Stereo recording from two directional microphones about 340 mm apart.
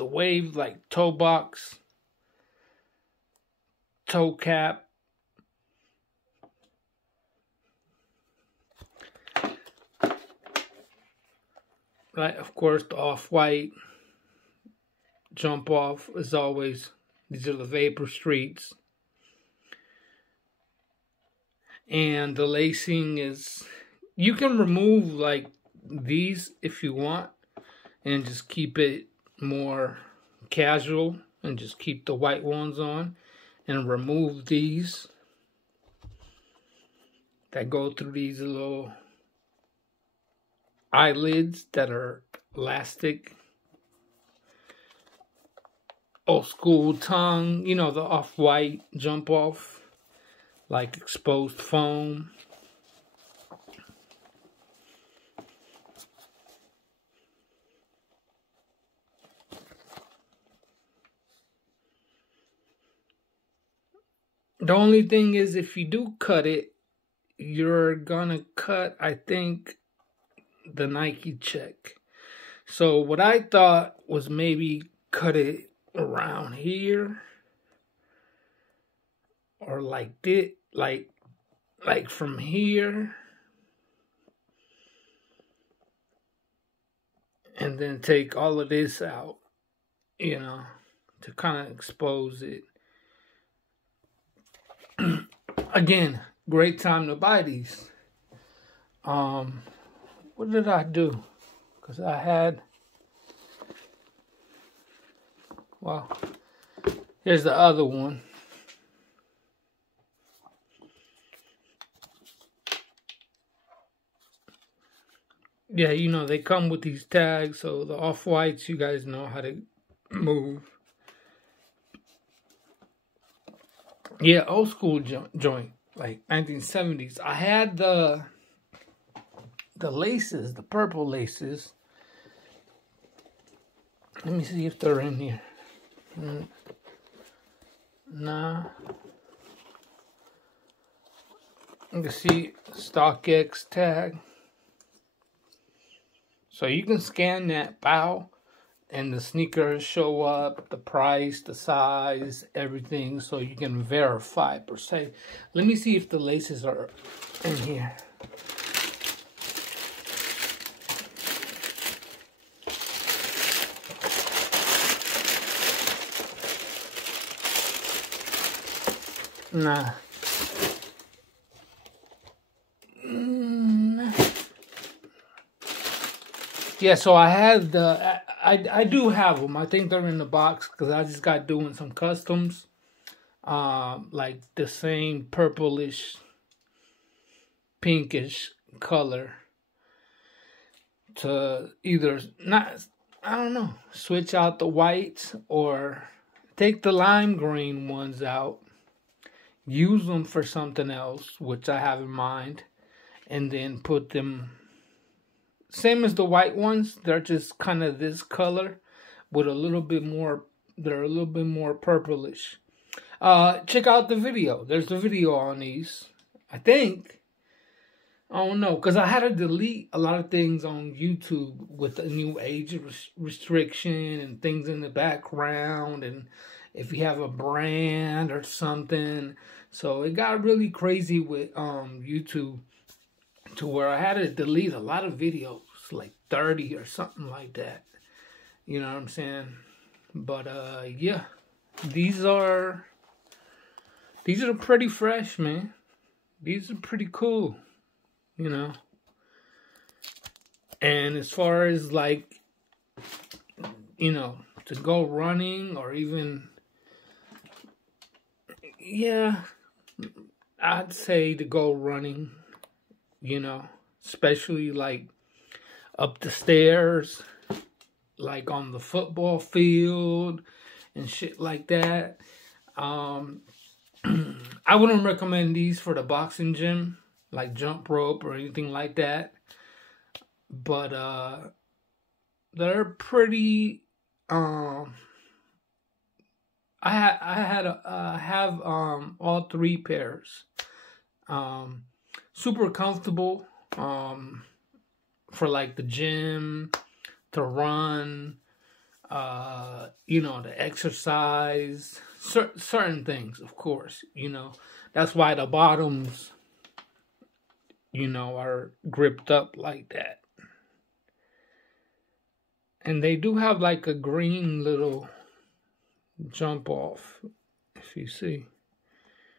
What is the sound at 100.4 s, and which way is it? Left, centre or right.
Speech, centre.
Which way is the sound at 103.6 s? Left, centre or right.
Right.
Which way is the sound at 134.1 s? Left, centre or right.
Centre.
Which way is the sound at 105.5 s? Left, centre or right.
Centre.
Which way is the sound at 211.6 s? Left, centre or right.
Centre.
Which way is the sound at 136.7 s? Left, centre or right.
Centre.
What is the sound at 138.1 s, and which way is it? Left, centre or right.
Speech, centre.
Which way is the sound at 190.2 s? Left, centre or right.
Centre.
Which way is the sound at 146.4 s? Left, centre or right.
Centre.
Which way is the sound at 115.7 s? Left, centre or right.
Centre.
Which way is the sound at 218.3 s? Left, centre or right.
Centre.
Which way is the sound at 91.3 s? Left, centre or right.
Centre.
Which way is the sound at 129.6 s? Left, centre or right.
Centre.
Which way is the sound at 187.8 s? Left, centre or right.
Centre.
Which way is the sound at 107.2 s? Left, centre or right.
Centre.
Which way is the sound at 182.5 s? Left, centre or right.
Centre.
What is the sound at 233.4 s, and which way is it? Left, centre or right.
Speech, centre.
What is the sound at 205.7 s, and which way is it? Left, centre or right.
Speech, centre.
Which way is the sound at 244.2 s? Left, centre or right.
Centre.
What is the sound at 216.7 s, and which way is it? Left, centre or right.
Speech, right.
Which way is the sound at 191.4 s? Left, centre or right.
Centre.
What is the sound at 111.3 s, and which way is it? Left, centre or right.
Music, centre.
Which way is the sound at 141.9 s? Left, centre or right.
Centre.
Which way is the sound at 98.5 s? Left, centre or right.
Centre.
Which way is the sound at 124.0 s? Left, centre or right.
Centre.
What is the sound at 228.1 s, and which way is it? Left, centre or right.
Speech, centre.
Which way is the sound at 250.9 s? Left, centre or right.
Centre.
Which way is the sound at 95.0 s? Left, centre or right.
Centre.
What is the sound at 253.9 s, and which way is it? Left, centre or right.
Speech, centre.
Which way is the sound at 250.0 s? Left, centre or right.
Centre.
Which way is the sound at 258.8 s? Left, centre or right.
Centre.